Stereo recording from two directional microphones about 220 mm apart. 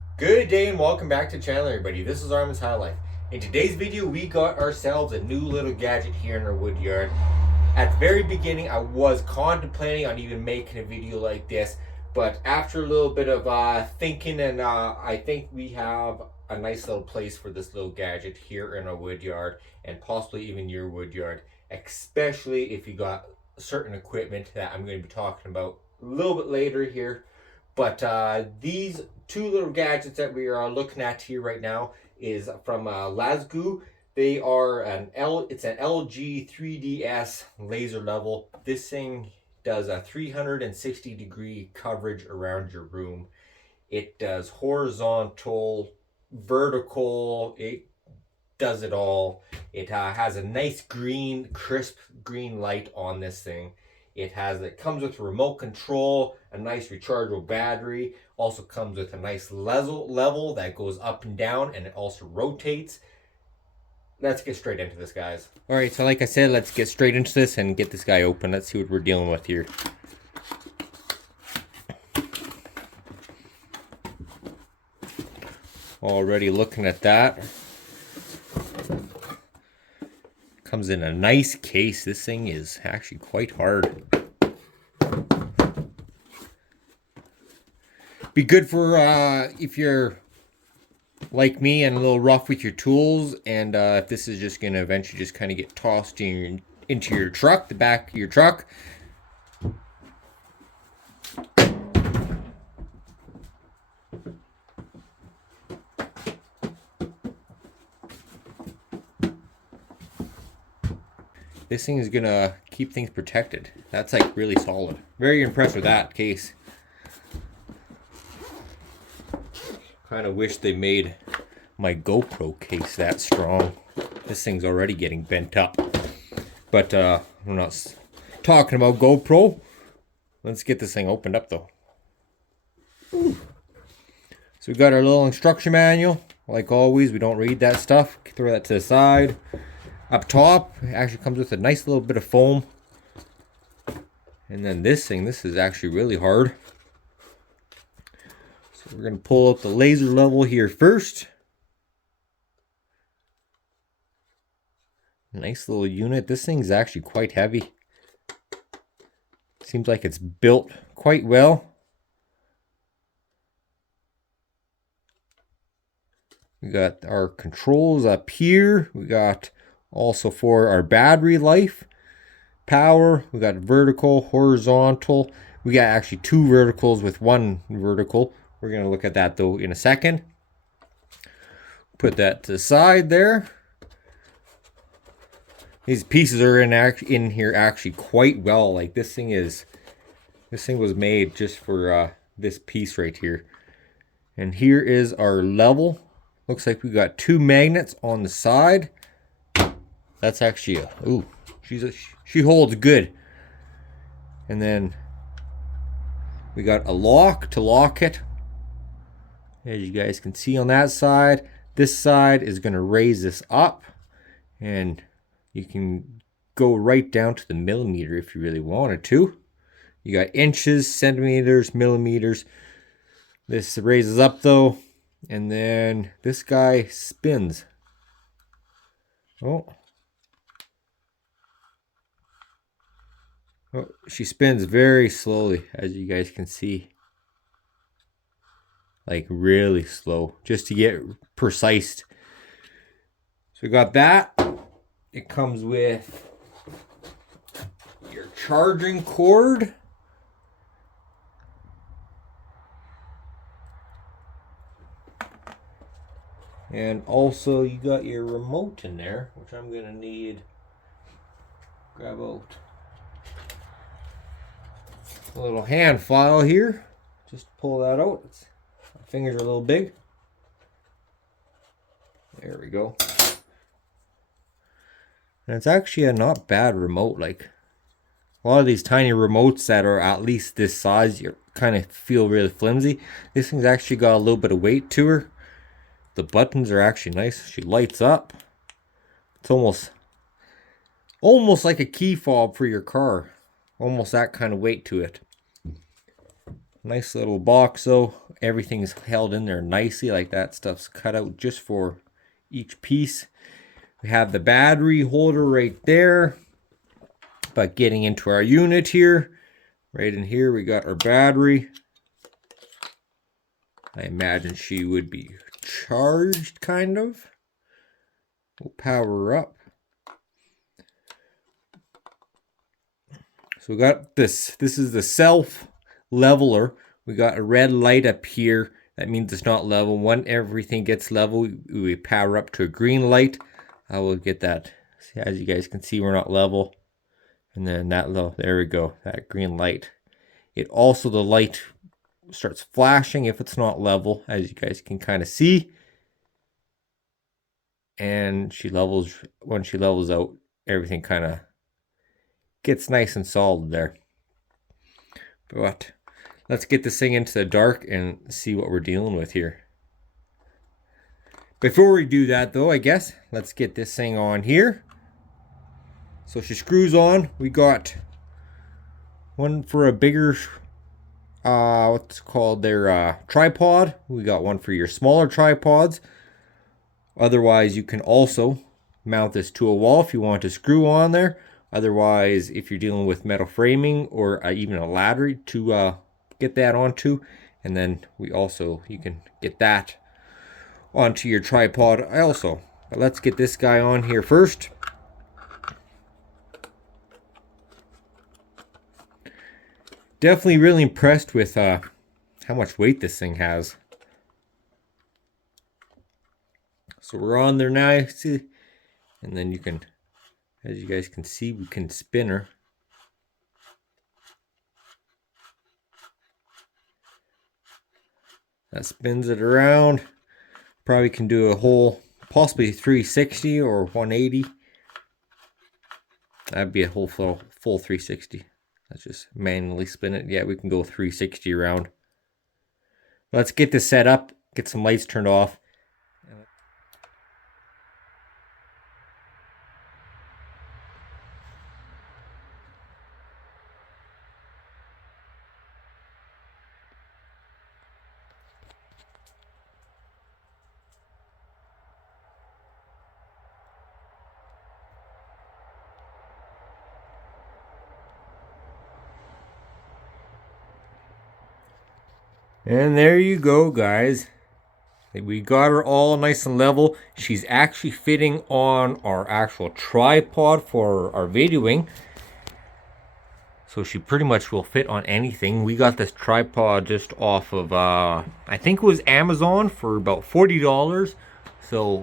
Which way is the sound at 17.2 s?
Centre (ahead or behind).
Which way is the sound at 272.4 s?
45° left (ahead or behind).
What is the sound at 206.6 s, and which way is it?
Speech, 45° left (ahead or behind).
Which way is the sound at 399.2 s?
45° left (ahead or behind).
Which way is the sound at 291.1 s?
45° left (ahead or behind).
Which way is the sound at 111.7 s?
45° left (ahead or behind).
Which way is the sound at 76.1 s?
45° left (ahead or behind).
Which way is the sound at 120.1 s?
55° left (ahead or behind).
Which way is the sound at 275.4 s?
35° left (ahead or behind).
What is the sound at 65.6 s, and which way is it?
Speech, 45° left (ahead or behind).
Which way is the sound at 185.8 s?
45° left (ahead or behind).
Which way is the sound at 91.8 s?
45° left (ahead or behind).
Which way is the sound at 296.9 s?
50° left (ahead or behind).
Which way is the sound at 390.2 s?
45° left (ahead or behind).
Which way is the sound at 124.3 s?
50° left (ahead or behind).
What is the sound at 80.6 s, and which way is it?
Speech, 45° left (ahead or behind).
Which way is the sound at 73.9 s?
25° left (ahead or behind).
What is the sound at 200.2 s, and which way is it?
Speech, 40° left (ahead or behind).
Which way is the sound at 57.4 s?
Centre (ahead or behind).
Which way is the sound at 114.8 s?
50° left (ahead or behind).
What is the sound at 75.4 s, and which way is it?
Dog, 45° left (ahead or behind).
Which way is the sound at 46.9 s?
Centre (ahead or behind).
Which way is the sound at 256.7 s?
45° left (ahead or behind).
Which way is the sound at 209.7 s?
35° left (ahead or behind).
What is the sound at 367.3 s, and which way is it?
Speech, 45° left (ahead or behind).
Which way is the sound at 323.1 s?
40° left (ahead or behind).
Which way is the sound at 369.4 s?
35° left (ahead or behind).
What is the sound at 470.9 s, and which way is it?
Speech, 10° right (ahead or behind).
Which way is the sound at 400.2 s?
40° left (ahead or behind).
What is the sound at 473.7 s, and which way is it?
Speech, centre (ahead or behind).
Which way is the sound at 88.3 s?
45° left (ahead or behind).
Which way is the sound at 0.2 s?
Centre (ahead or behind).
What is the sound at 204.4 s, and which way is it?
Speech, 40° left (ahead or behind).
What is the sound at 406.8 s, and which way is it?
Speech, 50° left (ahead or behind).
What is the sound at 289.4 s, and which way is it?
Speech, 30° left (ahead or behind).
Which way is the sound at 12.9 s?
5° left (ahead or behind).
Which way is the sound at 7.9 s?
Centre (ahead or behind).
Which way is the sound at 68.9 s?
45° left (ahead or behind).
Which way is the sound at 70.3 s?
20° left (ahead or behind).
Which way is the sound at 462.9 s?
Centre (ahead or behind).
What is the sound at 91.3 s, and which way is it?
Speech, 45° left (ahead or behind).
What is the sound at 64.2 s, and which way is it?
Speech, centre (ahead or behind).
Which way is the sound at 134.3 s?
40° left (ahead or behind).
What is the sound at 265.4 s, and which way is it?
Speech, 40° left (ahead or behind).